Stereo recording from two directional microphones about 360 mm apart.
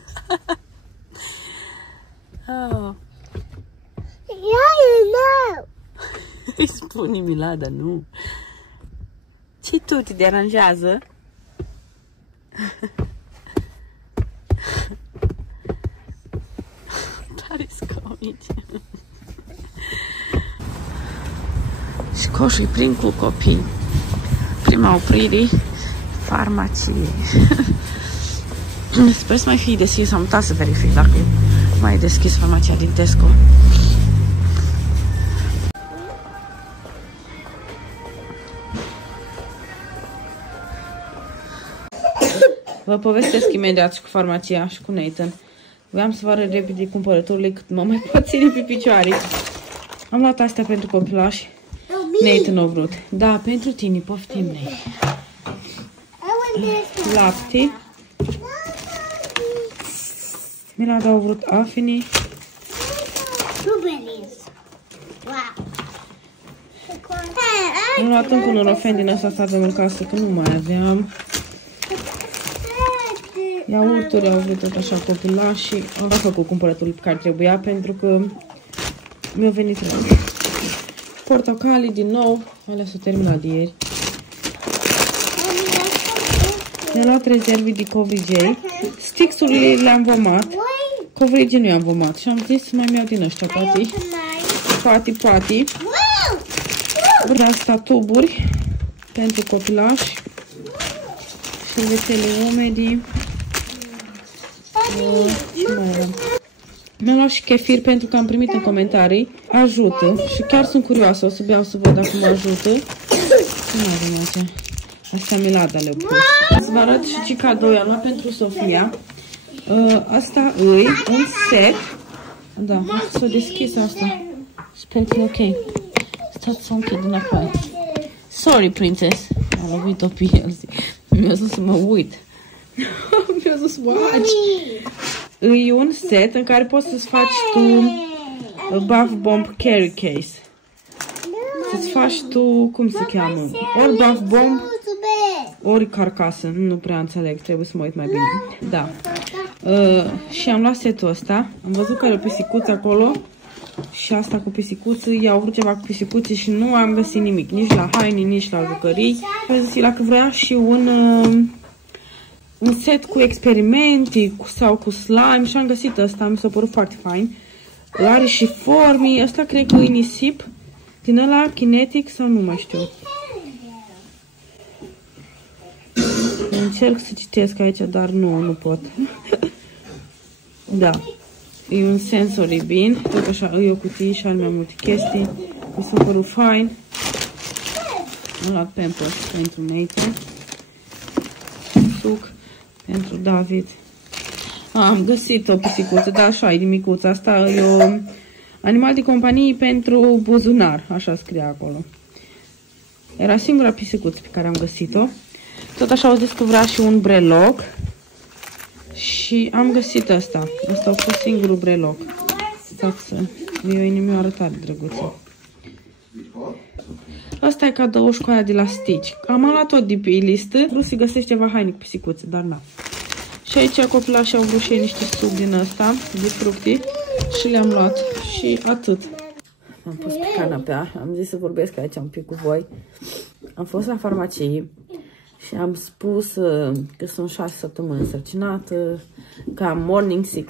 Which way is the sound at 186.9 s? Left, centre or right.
Centre.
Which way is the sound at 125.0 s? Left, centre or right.
Centre.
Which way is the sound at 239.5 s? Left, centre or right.
Centre.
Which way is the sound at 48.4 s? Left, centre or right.
Centre.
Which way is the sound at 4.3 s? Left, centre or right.
Centre.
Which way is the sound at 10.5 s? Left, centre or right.
Centre.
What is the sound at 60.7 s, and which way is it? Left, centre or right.
Speech, left.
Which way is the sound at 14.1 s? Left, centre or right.
Centre.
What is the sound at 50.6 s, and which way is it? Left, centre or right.
Speech, centre.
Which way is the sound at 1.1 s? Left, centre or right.
Centre.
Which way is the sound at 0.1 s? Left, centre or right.
Centre.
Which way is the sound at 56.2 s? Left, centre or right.
Centre.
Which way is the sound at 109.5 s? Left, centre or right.
Left.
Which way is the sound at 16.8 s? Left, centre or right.
Centre.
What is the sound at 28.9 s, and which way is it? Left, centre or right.
Speech, centre.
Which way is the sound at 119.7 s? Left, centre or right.
Left.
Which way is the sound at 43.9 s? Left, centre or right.
Centre.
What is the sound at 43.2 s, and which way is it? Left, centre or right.
Speech, centre.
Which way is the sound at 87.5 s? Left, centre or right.
Centre.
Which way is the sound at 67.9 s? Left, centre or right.
Left.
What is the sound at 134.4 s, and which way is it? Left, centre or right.
A child's voice, left.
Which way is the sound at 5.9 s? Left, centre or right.
Centre.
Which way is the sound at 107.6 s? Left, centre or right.
Left.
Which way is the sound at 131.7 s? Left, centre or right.
Left.